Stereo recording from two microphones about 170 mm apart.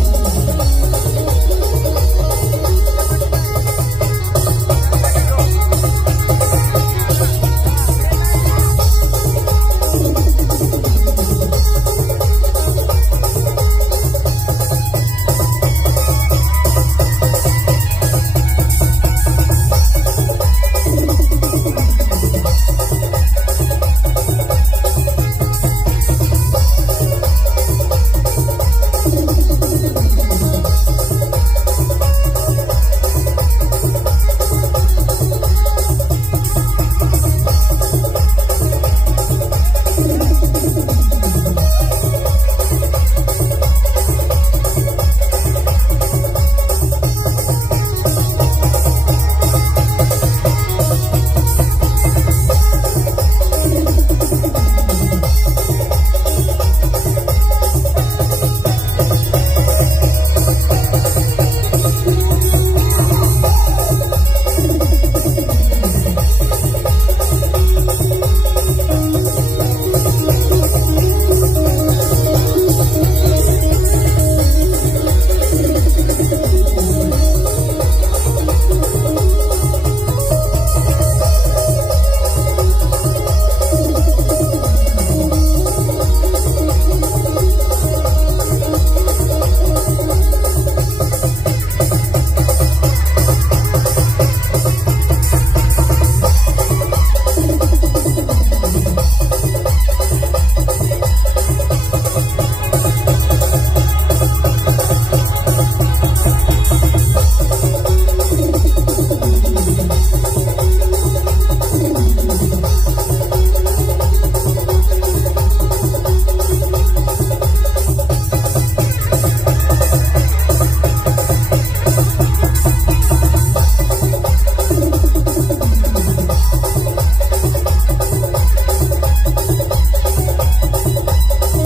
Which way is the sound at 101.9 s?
25° right (ahead or behind).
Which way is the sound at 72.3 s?
25° right (ahead or behind).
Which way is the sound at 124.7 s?
25° right (ahead or behind).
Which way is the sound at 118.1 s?
25° right (ahead or behind).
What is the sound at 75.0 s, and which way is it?
Music, 90° right.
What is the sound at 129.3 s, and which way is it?
Music, 20° right (ahead or behind).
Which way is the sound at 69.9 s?
15° right (ahead or behind).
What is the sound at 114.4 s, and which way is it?
Music, 25° right (ahead or behind).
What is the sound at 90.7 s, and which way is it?
Music, 20° right (ahead or behind).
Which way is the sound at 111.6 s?
25° right (ahead or behind).